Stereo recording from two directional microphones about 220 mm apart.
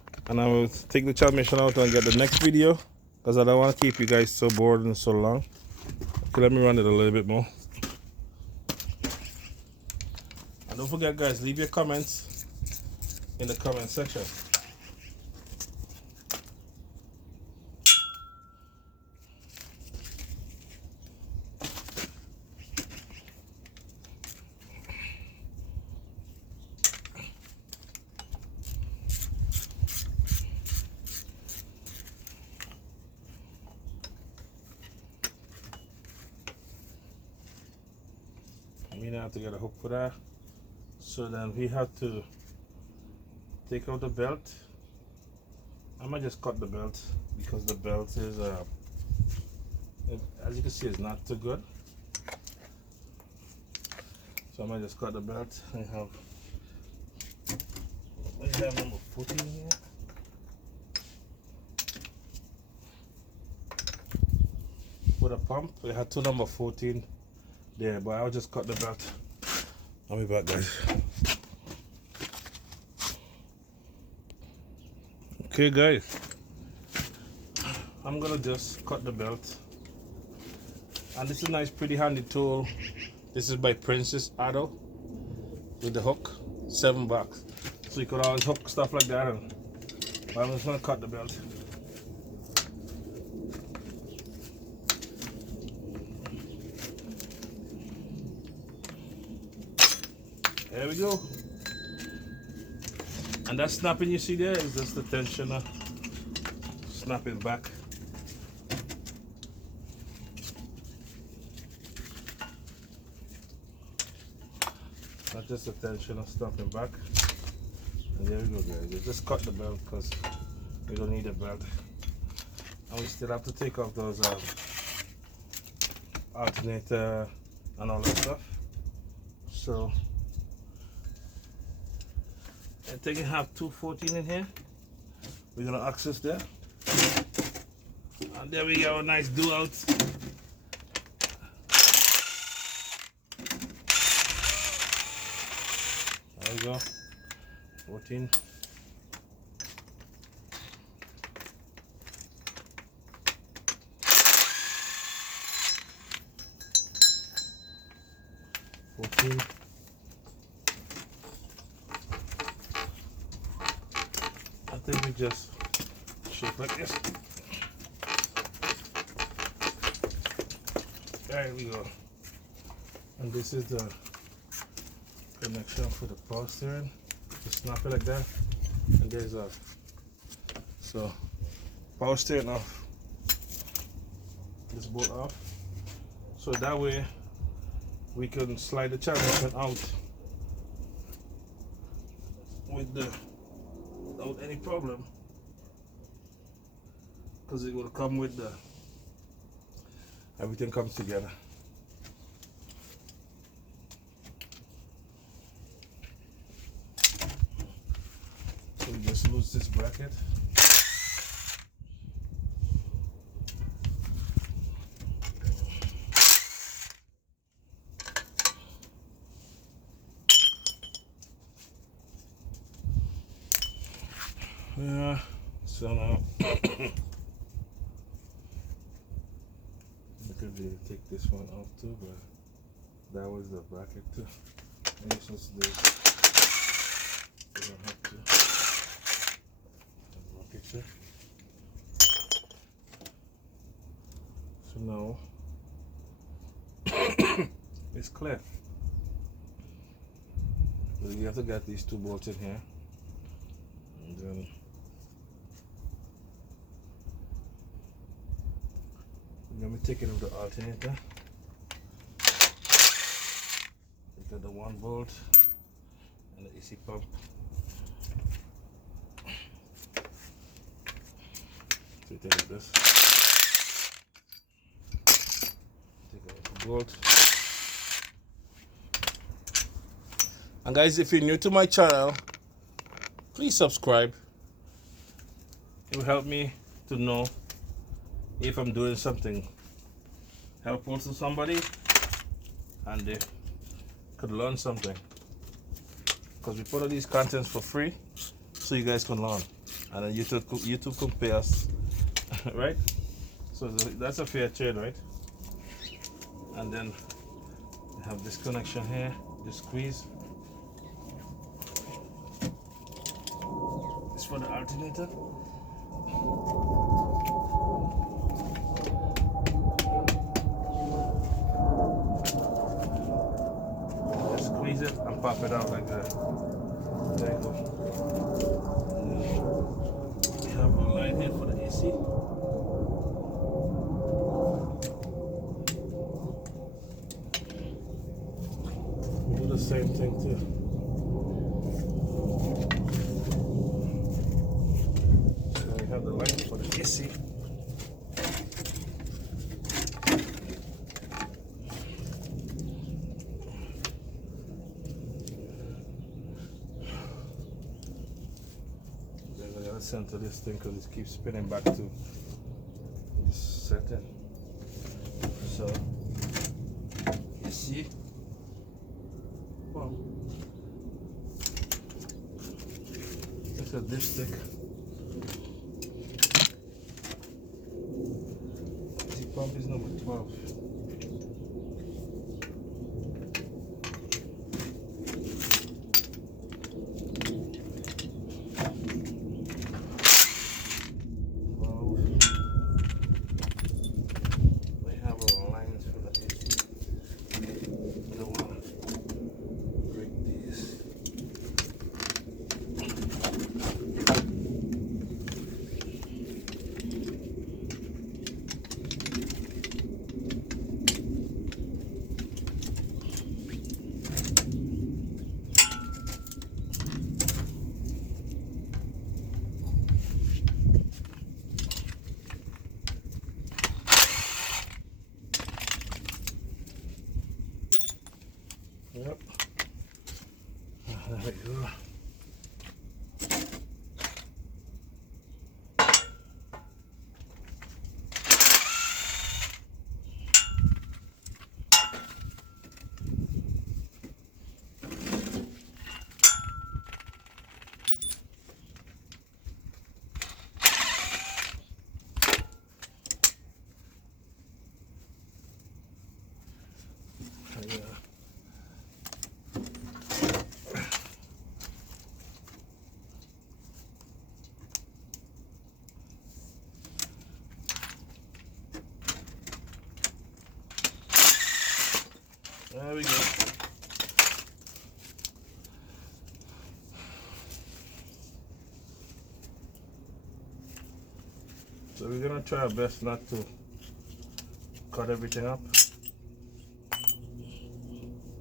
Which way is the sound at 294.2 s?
Centre (ahead or behind).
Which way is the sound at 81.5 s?
15° right (ahead or behind).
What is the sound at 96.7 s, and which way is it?
Bird, centre (ahead or behind).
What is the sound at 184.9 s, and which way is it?
Speech, 5° right (ahead or behind).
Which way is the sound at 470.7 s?
5° right (ahead or behind).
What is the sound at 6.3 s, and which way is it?
Speech, 55° right (ahead or behind).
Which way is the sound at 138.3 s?
15° right (ahead or behind).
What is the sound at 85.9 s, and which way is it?
Speech, 20° right (ahead or behind).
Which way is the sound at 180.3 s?
15° right (ahead or behind).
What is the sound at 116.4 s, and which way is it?
Speech, 5° right (ahead or behind).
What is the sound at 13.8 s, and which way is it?
Speech, 5° right (ahead or behind).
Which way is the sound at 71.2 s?
Centre (ahead or behind).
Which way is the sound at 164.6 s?
Centre (ahead or behind).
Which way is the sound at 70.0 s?
30° right (ahead or behind).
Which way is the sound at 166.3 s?
5° right (ahead or behind).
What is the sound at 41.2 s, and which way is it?
Speech, 5° right (ahead or behind).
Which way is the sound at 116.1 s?
Centre (ahead or behind).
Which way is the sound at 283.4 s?
20° right (ahead or behind).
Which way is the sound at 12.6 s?
Centre (ahead or behind).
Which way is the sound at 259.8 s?
Centre (ahead or behind).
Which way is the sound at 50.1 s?
15° right (ahead or behind).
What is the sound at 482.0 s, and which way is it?
Speech, 10° right (ahead or behind).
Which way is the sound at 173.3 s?
5° right (ahead or behind).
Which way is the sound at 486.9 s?
10° left (ahead or behind).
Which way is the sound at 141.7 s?
Centre (ahead or behind).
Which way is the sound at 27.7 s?
5° right (ahead or behind).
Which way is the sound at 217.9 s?
5° right (ahead or behind).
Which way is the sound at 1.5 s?
20° right (ahead or behind).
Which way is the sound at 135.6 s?
10° right (ahead or behind).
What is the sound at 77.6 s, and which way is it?
Speech, 5° right (ahead or behind).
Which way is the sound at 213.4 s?
10° right (ahead or behind).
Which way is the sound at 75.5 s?
55° right (ahead or behind).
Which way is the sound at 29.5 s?
5° right (ahead or behind).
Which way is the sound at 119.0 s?
10° right (ahead or behind).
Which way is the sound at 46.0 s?
5° right (ahead or behind).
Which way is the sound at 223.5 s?
10° left (ahead or behind).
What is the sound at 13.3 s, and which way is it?
Speech, 20° right (ahead or behind).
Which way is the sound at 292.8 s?
5° left (ahead or behind).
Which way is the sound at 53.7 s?
10° right (ahead or behind).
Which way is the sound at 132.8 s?
Centre (ahead or behind).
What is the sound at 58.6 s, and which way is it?
Speech, 5° right (ahead or behind).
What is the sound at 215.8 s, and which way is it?
Coin, 15° right (ahead or behind).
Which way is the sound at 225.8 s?
5° right (ahead or behind).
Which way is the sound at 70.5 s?
55° right (ahead or behind).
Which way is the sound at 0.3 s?
5° left (ahead or behind).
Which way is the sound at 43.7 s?
Centre (ahead or behind).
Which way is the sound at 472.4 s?
5° right (ahead or behind).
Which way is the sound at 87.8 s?
5° right (ahead or behind).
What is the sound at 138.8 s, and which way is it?
Speech, 10° right (ahead or behind).